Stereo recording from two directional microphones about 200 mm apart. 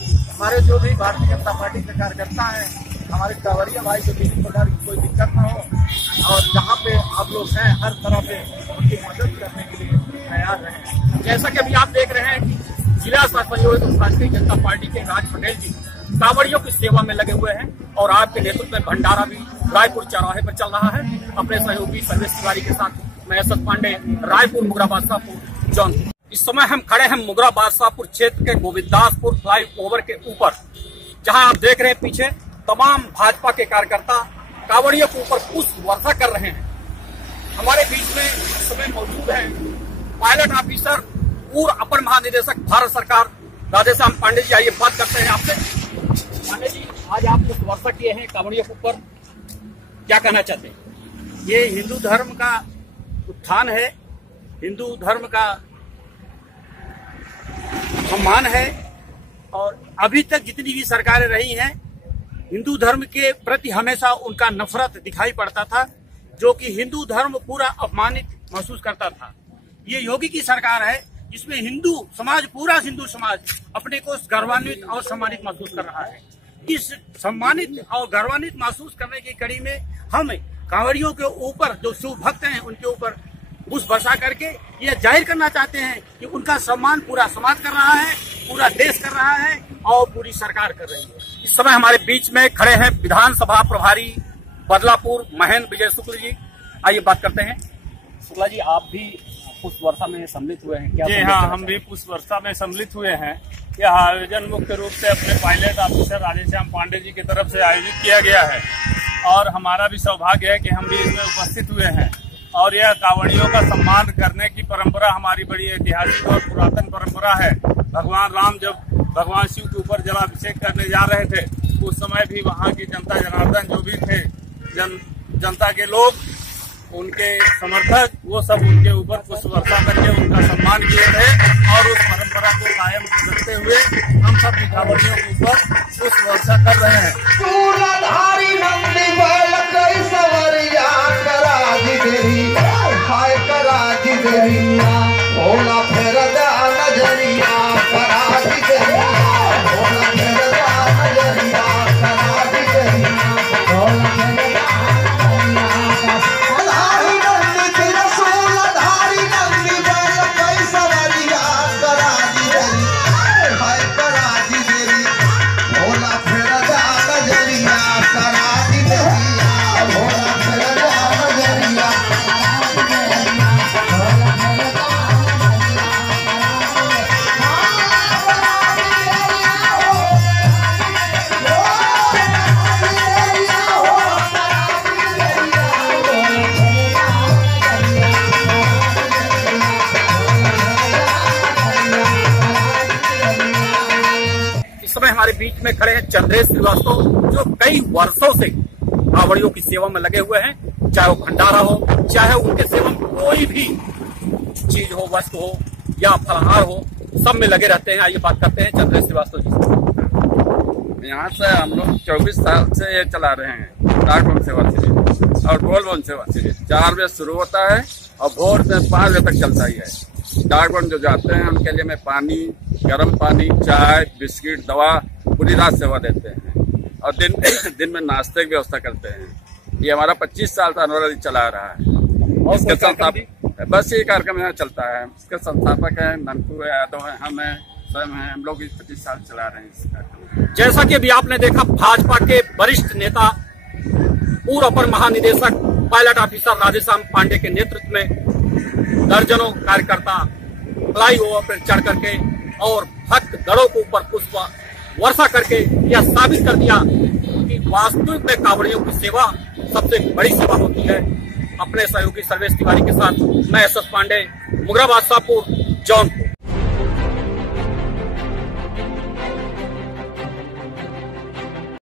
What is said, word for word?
हमारे जो भी भारतीय जनता पार्टी के कार्यकर्ता हैं, हमारे कांवरिया भाई को किसी प्रकार की कोई दिक्कत न हो और जहाँ पे आप लोग हैं हर तरह से उनकी मदद करने के लिए तैयार रहें। जैसा कि अभी आप देख रहे हैं कि जिला सहयोग भारतीय जनता पार्टी के राज पटेल जी कांवड़ियों की सेवा में लगे हुए हैं और आपके नेतृत्व में भंडारा भी रायपुर चौराहे पर चल रहा है। अपने सहयोगी सर्वेश तिवारी के साथ मैं अशोक पांडे, रायपुर मुगरा बादशाहपुर जौनपुर। इस समय हम खड़े हैं मुगरा बादशाहपुर क्षेत्र के गोविंदासपुर फ्लाई ओवर के ऊपर, जहां आप देख रहे हैं पीछे तमाम भाजपा के कार्यकर्ता कांवड़ियों के ऊपर पुष्प वर्षा कर रहे हैं। हमारे बीच में इस समय मौजूद है पायलट ऑफिसर पूर्व अपर महानिदेशक भारत सरकार राधेश्याम पांडे जी। आइए बात करते हैं आपसे। पांडे जी, आज आप पुष्प वर्षा किए हैं कांवड़ियों के ऊपर, क्या कहना चाहते हैं? ये हिंदू धर्म का उत्थान है, हिंदू धर्म का सम्मान है और अभी तक जितनी भी सरकारें रही हैं हिंदू धर्म के प्रति हमेशा उनका नफरत दिखाई पड़ता था, जो कि हिंदू धर्म पूरा अपमानित महसूस करता था। ये योगी की सरकार है जिसमें हिंदू समाज, पूरा हिंदू समाज अपने को गौरवान्वित और सम्मानित महसूस कर रहा है। इस सम्मानित और गौरवान्वित महसूस करने की कड़ी में हम कांवड़ियों के ऊपर, जो शिव भक्त हैं, उनके ऊपर पुष्प वर्षा करके ये जाहिर करना चाहते हैं कि उनका सम्मान पूरा समाज कर रहा है, पूरा देश कर रहा है और पूरी सरकार कर रही है। इस समय हमारे बीच में खड़े हैं विधानसभा प्रभारी बदलापुर महेंद्र विजय शुक्ल जी। आइए बात करते हैं। शुक्ला जी, आप भी पुष्प वर्षा में सम्मिलित हुए हैं क्या? जी हाँ, हम भी पुष्प वर्षा में सम्मिलित हुए हैं। यह आयोजन मुख्य रूप से अपने पायलट ऑफिसर राधेश्याम पांडे जी की तरफ से आयोजित किया गया है और हमारा भी सौभाग्य है कि हम भी इसमें उपस्थित हुए हैं। और यह कांवड़ियों का सम्मान करने की परंपरा हमारी बड़ी ऐतिहासिक और पुरातन परंपरा है। भगवान राम जब भगवान शिव के ऊपर जलाभिषेक करने जा रहे थे, उस समय भी वहाँ की जनता जनार्दन जो भी थे, जन जनता के लोग, उनके समर्थक, वो सब उनके ऊपर पुष्प वर्षा करके उनका सम्मान किए थे और उस परंपरा को कायम रखते हुए हम सब कांवड़ियों के ऊपर पुष्प वर्षा कर रहे हैं। हमारे बीच में खड़े हैं चंद्रेश श्रीवास्तव, जो कई वर्षों से कांवड़ियों की सेवा में लगे हुए हैं। चाहे वो भंडारा हो, चाहे उनके सेवा में कोई भी चीज हो, वस्तु हो या फलहार हो, सब में लगे रहते हैं। आइए बात करते हैं चंद्रेश श्रीवास्तव जी से। यहाँ से हम लोग चौबीस साल से ये चला रहे हैं डाक बम सेवा शिविर और बोल बम सेवा शिविर। चार बजे शुरू होता है और भोर में पाँच बजे तक चलता ही है। डाक बम जो जाते हैं उनके लिए मैं पानी, गर्म पानी, चाय, बिस्किट, दवा पूरी रात सेवा देते हैं और दिन दिन में नाश्ते की व्यवस्था करते हैं। ये हमारा पच्चीस साल का अनुभव चला रहा है। और इसके संस्थापक बस ये कार्यक्रम यहाँ चलता है। इसके संस्थापक है ननकू यादव है, हम है, स्वयं है, हम लोग पच्चीस साल चला रहे हैं इस कार्यक्रम। जैसा कि अभी आपने देखा, भाजपा के वरिष्ठ नेता पूर्व अपर महानिदेशक पायलट ऑफिसर राधेश्याम पांडे के नेतृत्व में दर्जनों कार्यकर्ता फ्लाई ओवर पर चढ़ करके और भक्त गढ़ों के ऊपर पुष्प वर्षा करके यह साबित कर दिया कि वास्तविक में कांवड़ियों की सेवा सबसे बड़ी सेवा होती है। अपने सहयोगी सर्वेश तिवारी के साथ मैं अशोक पांडे, मुगरा बादशाहपुर जौनपुर।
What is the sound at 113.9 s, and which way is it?
Speech, 10° left (ahead or behind).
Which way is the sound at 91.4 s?
5° right (ahead or behind).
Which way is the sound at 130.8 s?
45° left (ahead or behind).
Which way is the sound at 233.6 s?
Centre (ahead or behind).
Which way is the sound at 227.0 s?
Centre (ahead or behind).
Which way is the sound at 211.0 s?
Centre (ahead or behind).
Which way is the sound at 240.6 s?
Centre (ahead or behind).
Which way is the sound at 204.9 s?
20° right (ahead or behind).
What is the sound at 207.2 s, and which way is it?
Speech, 20° right (ahead or behind).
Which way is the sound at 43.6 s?
15° right (ahead or behind).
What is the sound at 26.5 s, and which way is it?
A man's voice, centre (ahead or behind).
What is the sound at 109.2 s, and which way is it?
Speech, 5° left (ahead or behind).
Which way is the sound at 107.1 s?
15° left (ahead or behind).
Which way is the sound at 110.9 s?
45° left (ahead or behind).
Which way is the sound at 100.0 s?
10° right (ahead or behind).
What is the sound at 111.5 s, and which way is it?
Speech, 15° left (ahead or behind).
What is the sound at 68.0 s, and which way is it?
Speech, centre (ahead or behind).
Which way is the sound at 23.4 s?
5° right (ahead or behind).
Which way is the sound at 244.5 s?
Centre (ahead or behind).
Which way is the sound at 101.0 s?
5° left (ahead or behind).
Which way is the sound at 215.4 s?
5° right (ahead or behind).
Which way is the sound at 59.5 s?
Centre (ahead or behind).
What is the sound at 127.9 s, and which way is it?
Speech, 15° left (ahead or behind).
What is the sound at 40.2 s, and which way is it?
A man's voice, 10° right (ahead or behind).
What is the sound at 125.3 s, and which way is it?
Speech, 15° left (ahead or behind).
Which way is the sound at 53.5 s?
10° left (ahead or behind).